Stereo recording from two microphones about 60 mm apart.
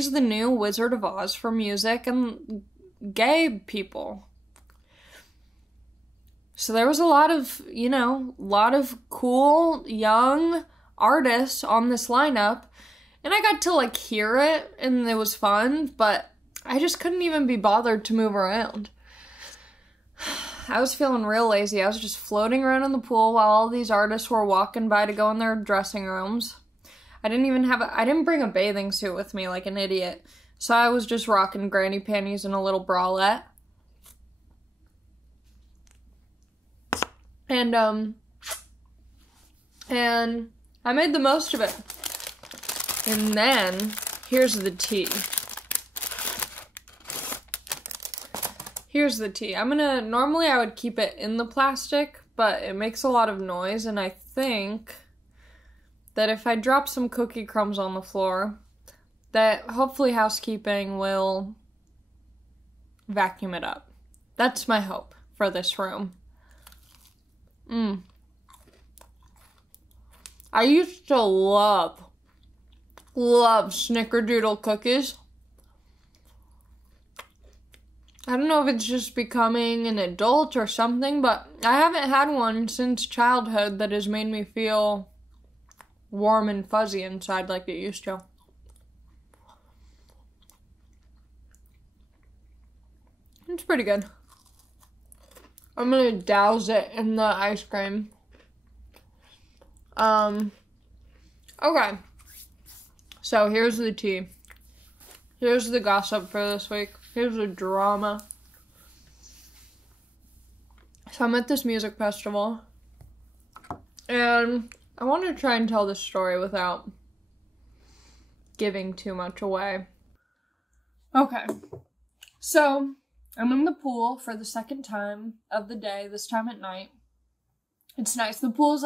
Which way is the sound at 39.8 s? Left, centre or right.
Centre.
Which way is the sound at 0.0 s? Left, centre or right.
Centre.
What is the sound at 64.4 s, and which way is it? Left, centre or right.
Speech, centre.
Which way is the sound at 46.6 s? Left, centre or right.
Left.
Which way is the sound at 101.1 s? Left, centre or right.
Centre.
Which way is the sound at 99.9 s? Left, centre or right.
Right.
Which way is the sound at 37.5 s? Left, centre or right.
Centre.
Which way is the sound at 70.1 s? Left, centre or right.
Centre.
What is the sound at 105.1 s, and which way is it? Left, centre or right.
Speech, centre.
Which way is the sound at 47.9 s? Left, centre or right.
Right.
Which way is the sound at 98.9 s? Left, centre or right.
Centre.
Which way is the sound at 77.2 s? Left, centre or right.
Centre.